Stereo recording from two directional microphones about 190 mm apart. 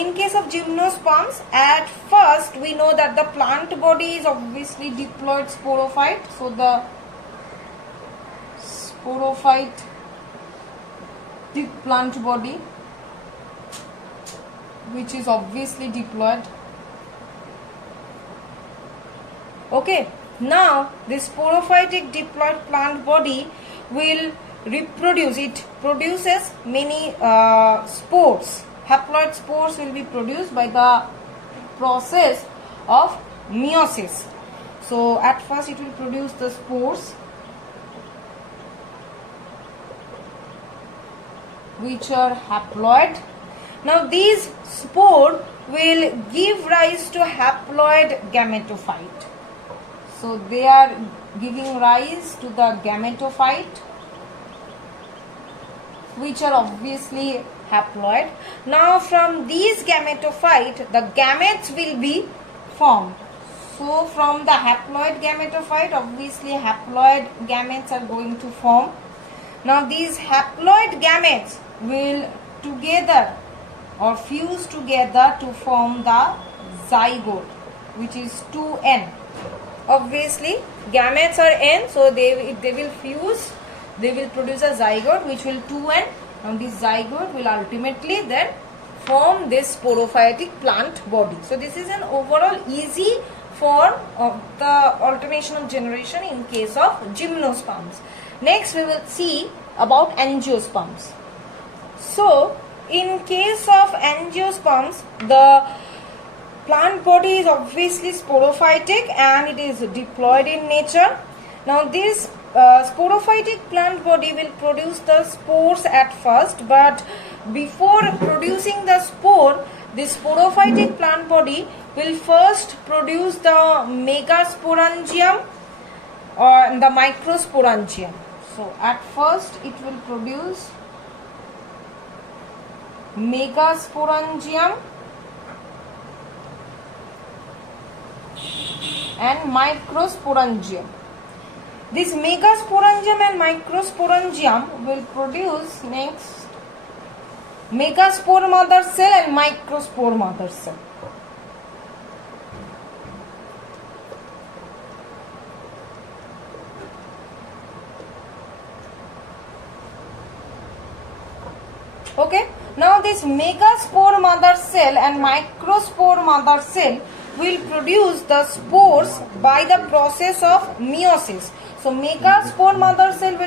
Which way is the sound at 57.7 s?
45° left (ahead or behind).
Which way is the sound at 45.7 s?
50° left (ahead or behind).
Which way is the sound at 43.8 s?
45° left (ahead or behind).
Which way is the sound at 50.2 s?
25° left (ahead or behind).